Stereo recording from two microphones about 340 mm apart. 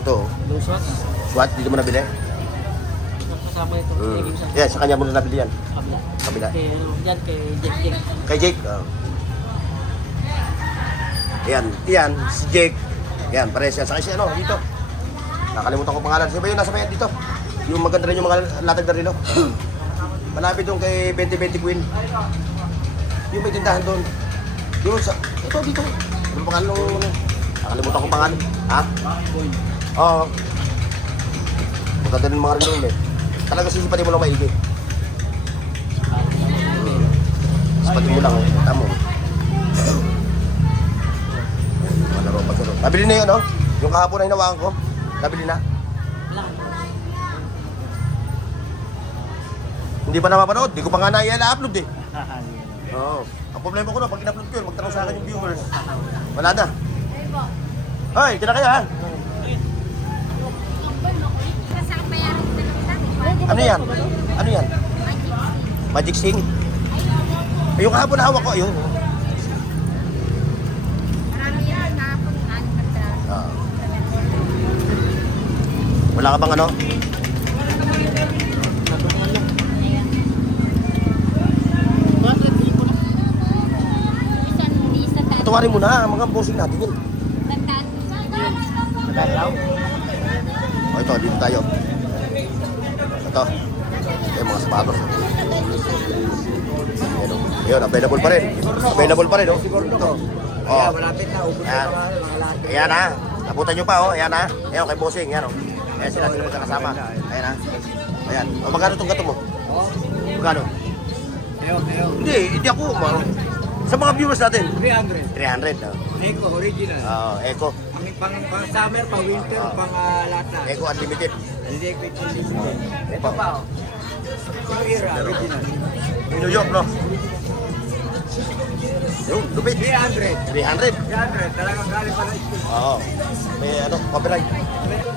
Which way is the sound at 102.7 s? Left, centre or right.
Centre.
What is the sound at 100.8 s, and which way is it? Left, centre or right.
Speech, centre.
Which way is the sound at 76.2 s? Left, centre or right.
Centre.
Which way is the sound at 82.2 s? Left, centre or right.
Centre.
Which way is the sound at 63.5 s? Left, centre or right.
Centre.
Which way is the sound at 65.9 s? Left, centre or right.
Centre.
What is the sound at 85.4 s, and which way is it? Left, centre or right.
Speech, centre.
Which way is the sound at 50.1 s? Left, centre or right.
Centre.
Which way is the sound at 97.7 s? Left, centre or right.
Centre.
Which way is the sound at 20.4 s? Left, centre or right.
Centre.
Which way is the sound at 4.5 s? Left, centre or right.
Centre.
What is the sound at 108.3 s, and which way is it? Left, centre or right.
Speech, centre.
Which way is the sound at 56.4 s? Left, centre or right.
Centre.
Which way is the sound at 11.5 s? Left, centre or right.
Centre.